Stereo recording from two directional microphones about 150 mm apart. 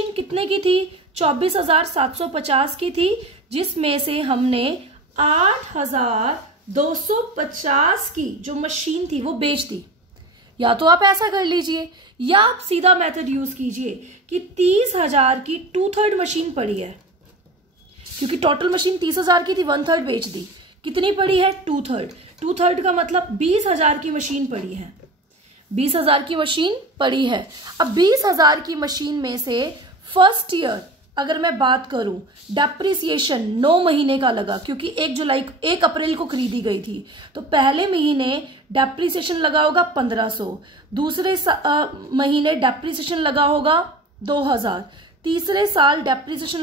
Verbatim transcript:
कितने की थी? चौबीस हजार सात सौ पचास की थी, जिसमें से हमने आठ हजार दो सौ पचास की जो मशीन थी वो बेच दी। या तो आप ऐसा कर लीजिए या आप सीधा मेथड यूज कीजिए कि तीस हजार की टू थर्ड मशीन पड़ी है, क्योंकि टोटल मशीन तीस हजार की थी, वन थर्ड बेच दी। कितनी पड़ी है? To third. टू थर्ड का मतलब बीस हजार की मशीन पड़ी है। बीस हजार की मशीन पड़ी है। अब बीस हजार की मशीन में से फर्स्ट ईयर अगर मैं बात करूं, डेप्रिसिएशन नौ महीने का लगा, क्योंकि एक जुलाई एक अप्रैल को खरीदी गई थी, तो पहले महीने डेप्रिसिएशन लगा होगा पंद्रह सौ, दूसरे महीने डेप्रिसिएशन लगा होगा दो हजार, तीसरे साल डेप्रिसिएशन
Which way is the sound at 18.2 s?
40° right (ahead or behind).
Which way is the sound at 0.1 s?
40° right (ahead or behind).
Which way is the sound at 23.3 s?
45° right (ahead or behind).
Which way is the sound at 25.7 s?
40° right (ahead or behind).